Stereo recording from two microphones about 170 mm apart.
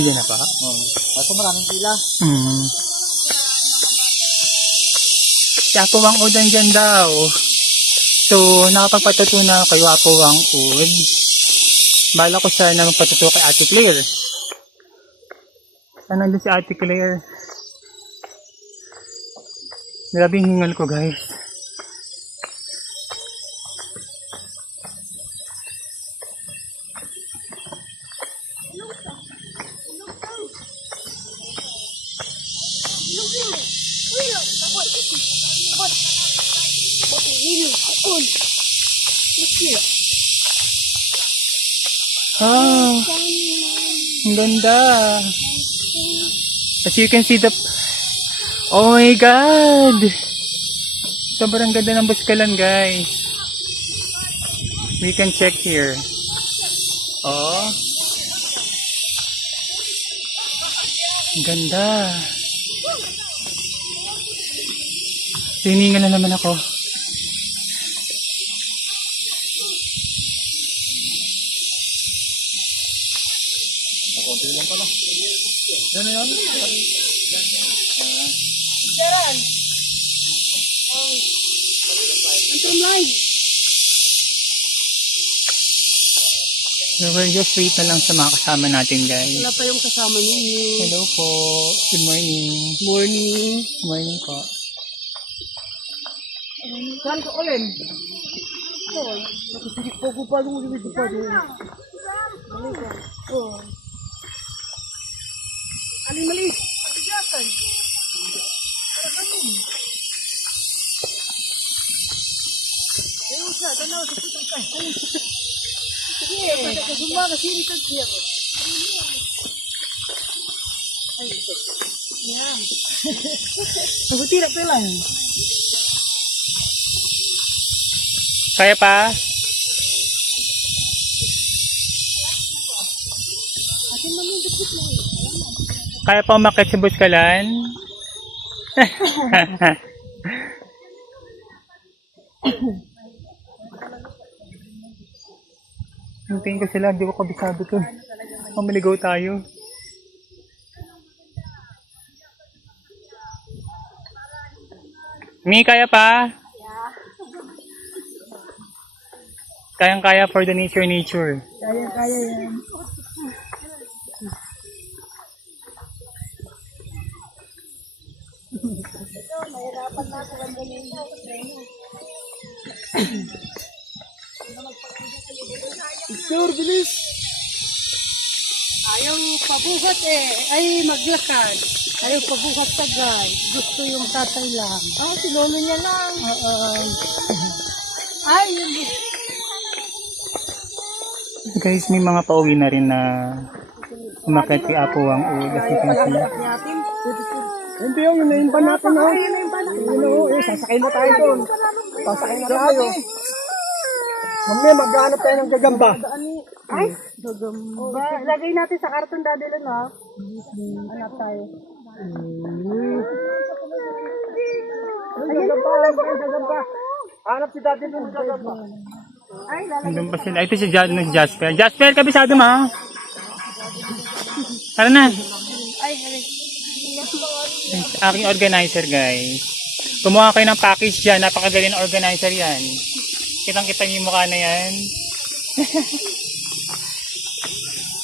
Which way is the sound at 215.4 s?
40° left (ahead or behind).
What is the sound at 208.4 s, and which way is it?
A woman's voice, 15° left (ahead or behind).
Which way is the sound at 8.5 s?
20° right (ahead or behind).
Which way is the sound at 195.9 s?
60° right (ahead or behind).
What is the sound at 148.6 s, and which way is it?
Speech, 10° right (ahead or behind).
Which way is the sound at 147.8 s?
55° right (ahead or behind).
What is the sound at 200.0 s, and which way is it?
Speech, 45° right (ahead or behind).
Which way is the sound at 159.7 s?
5° right (ahead or behind).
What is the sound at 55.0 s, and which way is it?
Speech, 20° right (ahead or behind).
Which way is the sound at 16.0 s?
25° right (ahead or behind).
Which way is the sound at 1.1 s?
10° left (ahead or behind).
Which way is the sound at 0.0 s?
25° right (ahead or behind).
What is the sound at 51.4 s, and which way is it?
Speech, centre (ahead or behind).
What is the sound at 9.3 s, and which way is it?
Speech, 30° right (ahead or behind).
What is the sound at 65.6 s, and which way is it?
Speech, 5° right (ahead or behind).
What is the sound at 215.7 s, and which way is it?
Speech, 15° left (ahead or behind).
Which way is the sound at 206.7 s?
Centre (ahead or behind).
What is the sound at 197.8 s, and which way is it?
Speech, 30° right (ahead or behind).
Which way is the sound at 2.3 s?
5° right (ahead or behind).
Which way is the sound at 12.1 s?
25° right (ahead or behind).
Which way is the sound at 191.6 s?
20° right (ahead or behind).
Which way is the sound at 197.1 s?
Centre (ahead or behind).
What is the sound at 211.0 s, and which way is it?
Speech, 50° left (ahead or behind).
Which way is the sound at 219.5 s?
5° right (ahead or behind).